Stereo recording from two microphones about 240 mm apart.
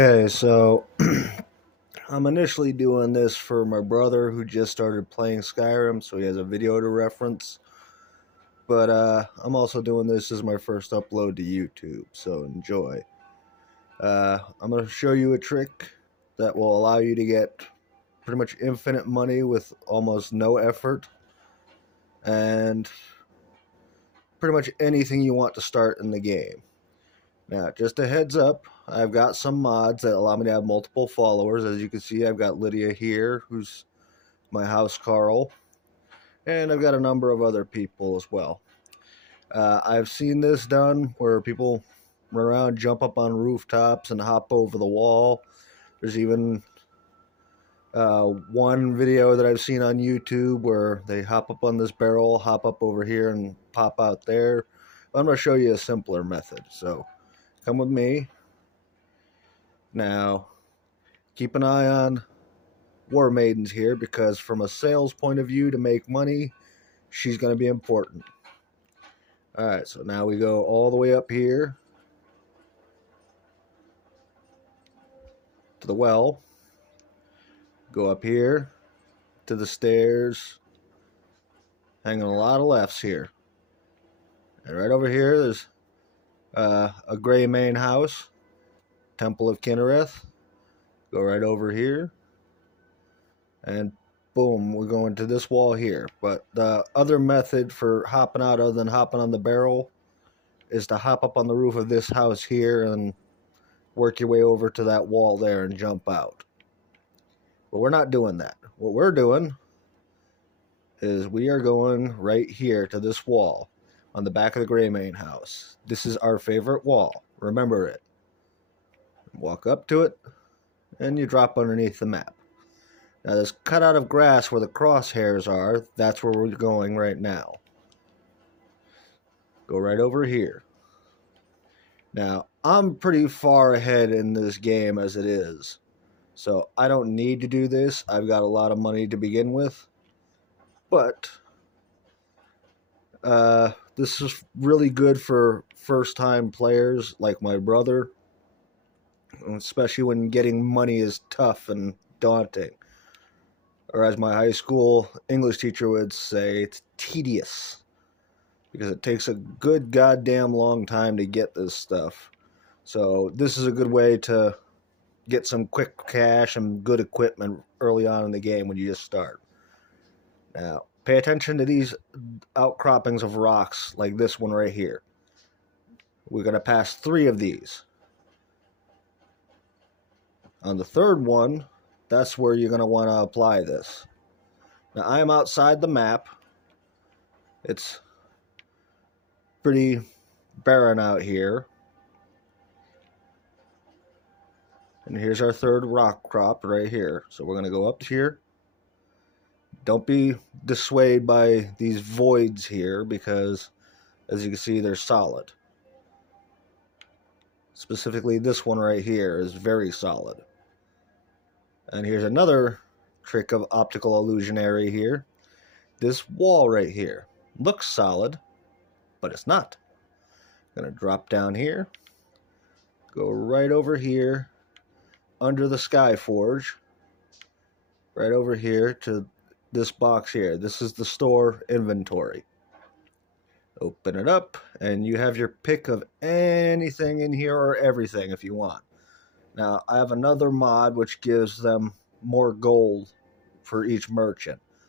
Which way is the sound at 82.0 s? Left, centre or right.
Left.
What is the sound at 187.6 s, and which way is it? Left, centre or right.
Speech, left.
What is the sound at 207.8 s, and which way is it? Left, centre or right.
Speech, left.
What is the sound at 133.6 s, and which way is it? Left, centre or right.
Speech, left.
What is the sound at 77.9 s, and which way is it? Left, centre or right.
Speech, left.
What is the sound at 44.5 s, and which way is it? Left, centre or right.
Speech, left.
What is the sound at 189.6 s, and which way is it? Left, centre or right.
Speech, left.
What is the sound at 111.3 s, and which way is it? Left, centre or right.
Speech, left.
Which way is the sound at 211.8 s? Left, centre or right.
Left.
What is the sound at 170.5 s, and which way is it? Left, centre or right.
Speech, left.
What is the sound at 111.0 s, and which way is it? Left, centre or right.
Speech, left.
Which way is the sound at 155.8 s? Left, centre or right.
Left.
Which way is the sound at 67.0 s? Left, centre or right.
Left.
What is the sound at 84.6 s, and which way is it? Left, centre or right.
Speech, left.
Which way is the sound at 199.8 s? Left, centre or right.
Left.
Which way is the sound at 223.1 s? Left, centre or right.
Left.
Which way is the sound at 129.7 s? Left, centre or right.
Left.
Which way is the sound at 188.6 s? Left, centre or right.
Right.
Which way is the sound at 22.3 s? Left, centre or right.
Left.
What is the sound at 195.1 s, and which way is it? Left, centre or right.
Speech, left.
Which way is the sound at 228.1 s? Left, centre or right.
Left.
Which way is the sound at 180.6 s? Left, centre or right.
Left.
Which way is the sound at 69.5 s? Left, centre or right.
Left.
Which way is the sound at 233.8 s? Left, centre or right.
Left.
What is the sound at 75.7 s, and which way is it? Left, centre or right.
Speech, left.